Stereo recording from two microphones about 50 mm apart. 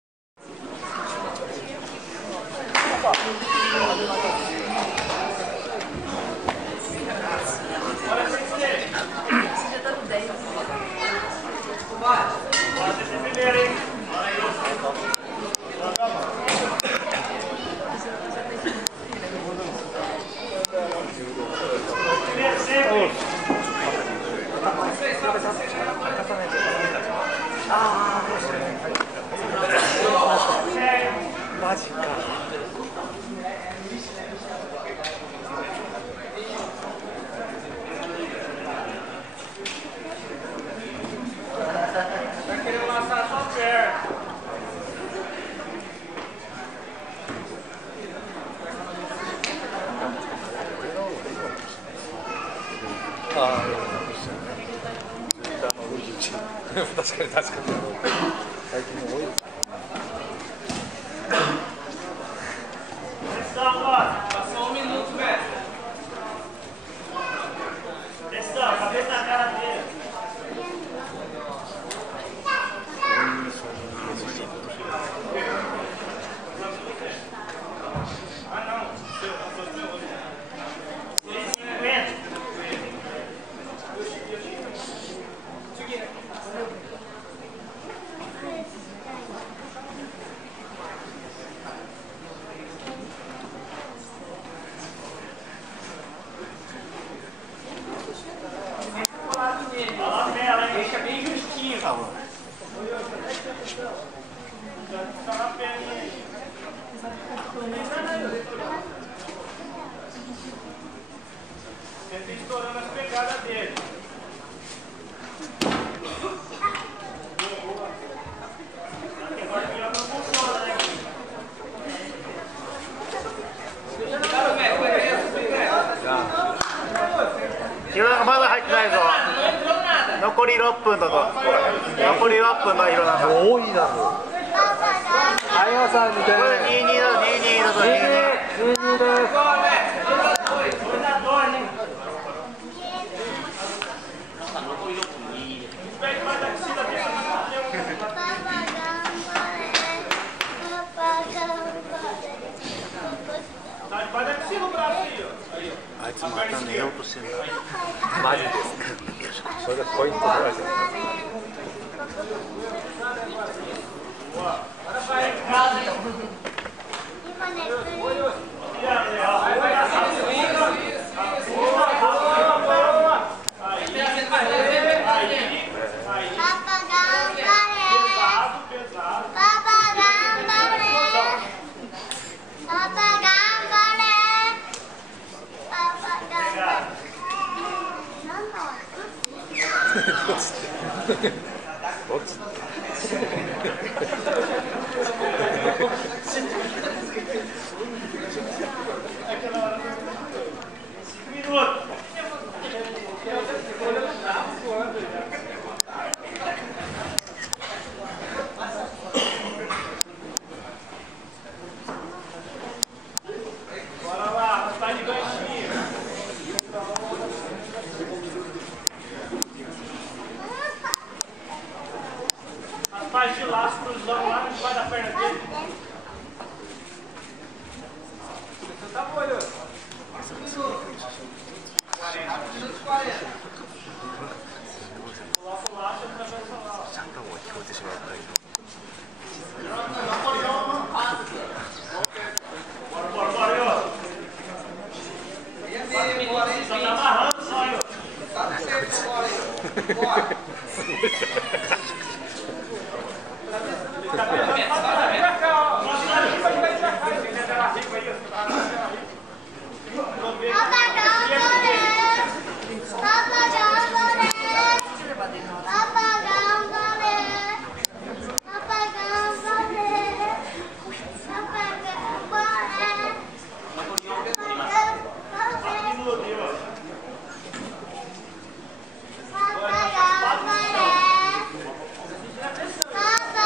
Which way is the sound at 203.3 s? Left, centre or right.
Right.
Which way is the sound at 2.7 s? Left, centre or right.
Right.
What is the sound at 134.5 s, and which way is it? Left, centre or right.
Children playing, left.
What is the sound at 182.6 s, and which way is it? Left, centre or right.
Child singing, left.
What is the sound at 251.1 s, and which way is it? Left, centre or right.
Cat, left.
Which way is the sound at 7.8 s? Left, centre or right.
Right.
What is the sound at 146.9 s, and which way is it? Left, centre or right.
Chatter, left.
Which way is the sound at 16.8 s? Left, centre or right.
Right.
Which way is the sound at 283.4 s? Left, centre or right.
Left.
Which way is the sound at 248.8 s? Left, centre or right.
Left.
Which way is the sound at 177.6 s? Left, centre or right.
Left.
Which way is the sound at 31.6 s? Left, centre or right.
Left.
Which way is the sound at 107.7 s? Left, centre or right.
Right.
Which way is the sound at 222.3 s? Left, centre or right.
Left.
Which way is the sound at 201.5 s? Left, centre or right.
Right.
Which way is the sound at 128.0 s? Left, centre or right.
Left.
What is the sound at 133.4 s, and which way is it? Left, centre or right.
Speech, left.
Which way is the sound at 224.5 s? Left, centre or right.
Centre.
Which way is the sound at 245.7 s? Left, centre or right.
Right.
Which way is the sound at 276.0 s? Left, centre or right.
Right.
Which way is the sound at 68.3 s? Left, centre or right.
Right.